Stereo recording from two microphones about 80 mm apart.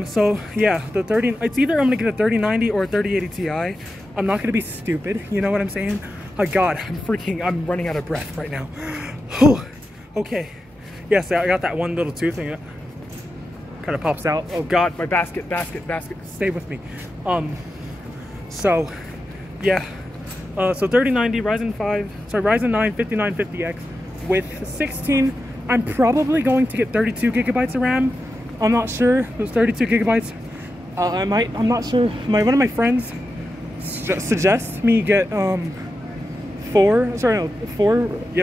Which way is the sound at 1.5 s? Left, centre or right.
Centre.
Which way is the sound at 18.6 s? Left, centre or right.
Right.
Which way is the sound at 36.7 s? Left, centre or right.
Right.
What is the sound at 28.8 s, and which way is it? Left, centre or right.
Speech, right.